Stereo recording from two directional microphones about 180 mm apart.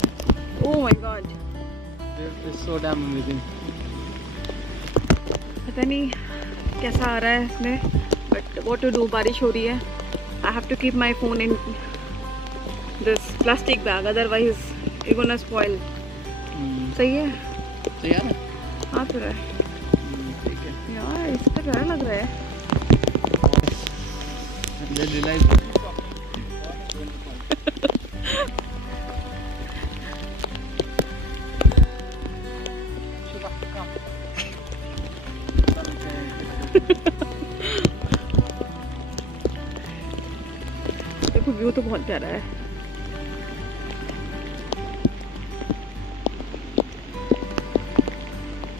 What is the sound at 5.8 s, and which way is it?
Speech, centre (ahead or behind).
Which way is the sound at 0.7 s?
20° left (ahead or behind).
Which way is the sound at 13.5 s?
5° right (ahead or behind).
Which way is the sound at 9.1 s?
5° left (ahead or behind).